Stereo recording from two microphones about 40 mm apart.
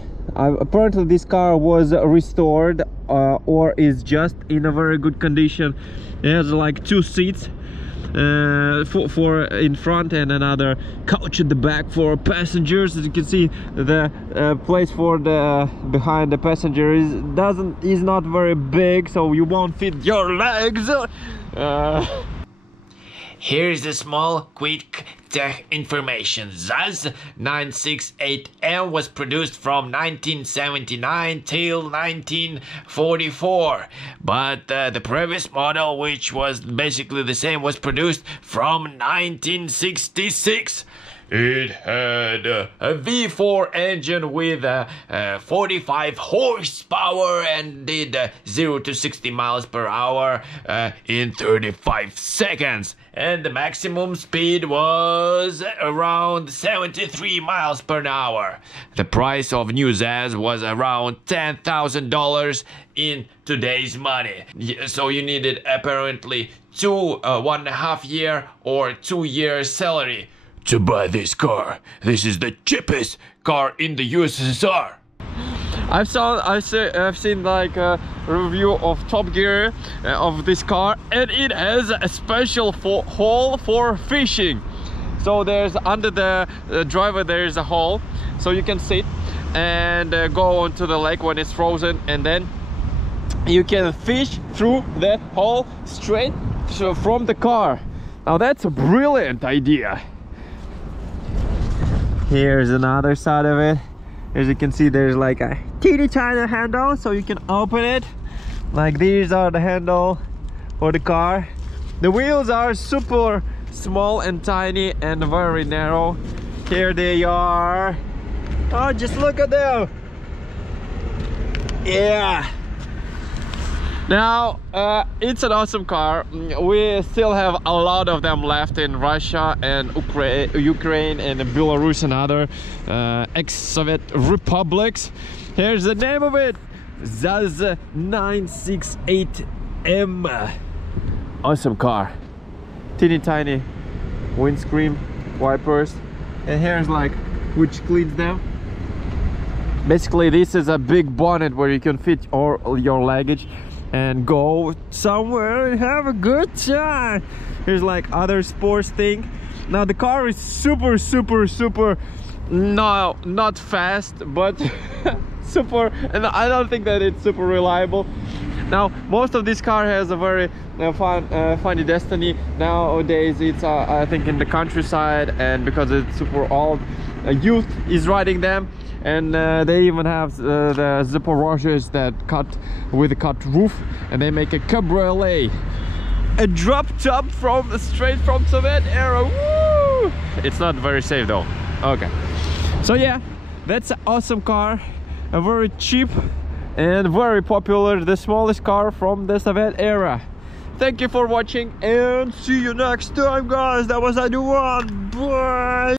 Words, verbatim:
Uh, apparently this car was restored uh, or is just in a very good condition. It has like two seats uh, for, for in front and another couch at the back for passengers. As you can see, the uh, place for the behind the passenger is doesn't is not very big, so you won't fit your legs. Uh, Here's a small quick tech information. ZAZ nine sixty-eight M was produced from nineteen seventy-nine till nineteen forty-four, but uh, the previous model, which was basically the same, was produced from nineteen sixty-six. It had uh, a V four engine with uh, uh, forty-five horsepower and did uh, zero to sixty miles per hour uh, in thirty-five seconds. And the maximum speed was around seventy-three miles per hour. The price of new ZAZ was around ten thousand dollars in today's money. So you needed apparently two, uh, one and a half year or two years salary to buy this car. This is the cheapest car in the U S S R. I've saw I've, say, I've seen like a review of Top Gear uh, of this car, and it has a special for hole for fishing. So there's under the uh, driver there is a hole, so you can sit and uh, go onto the lake when it's frozen, and then you can fish through that hole straight from the car. Now that's a brilliant idea. Here's another side of it. As you can see, there's like a teeny tiny handle, so you can open it. Like these are the handle for the car. The wheels are super small and tiny and very narrow. Here they are. Oh, just look at them. Yeah. Now, uh, it's an awesome car. We still have a lot of them left in Russia and Ukra Ukraine and Belarus and other uh, ex-Soviet republics. Here's the name of it, ZAZ nine sixty-eight M. Awesome car. Teeny tiny windscreen wipers. And here's like which cleans them. Basically, this is a big bonnet where you can fit all your luggage and go somewhere and have a good time. Here's like other sports thing. Now the car is super super super no not fast, but super, and I don't think that it's super reliable. Now most of this car has a very uh, fun uh, funny destiny. Nowadays it's uh, I think in the countryside, and because it's super old, uh, youth is riding them. And uh, they even have uh, the Zaporožets that cut with a cut roof, and they make a cabriolet, a drop top from straight from Soviet era. Woo! It's not very safe though. Okay, so yeah, that's an awesome car, a very cheap and very popular, the smallest car from the Soviet era. Thank you for watching, and see you next time, guys. That was a new one. Bye.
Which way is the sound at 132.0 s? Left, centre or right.
Right.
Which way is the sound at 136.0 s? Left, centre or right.
Right.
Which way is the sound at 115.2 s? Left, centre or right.
Centre.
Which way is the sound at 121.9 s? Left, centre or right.
Centre.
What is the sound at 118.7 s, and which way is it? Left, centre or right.
Speech, centre.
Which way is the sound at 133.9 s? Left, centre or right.
Right.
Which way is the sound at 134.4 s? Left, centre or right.
Right.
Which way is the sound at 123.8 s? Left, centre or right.
Right.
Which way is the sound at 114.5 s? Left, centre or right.
Centre.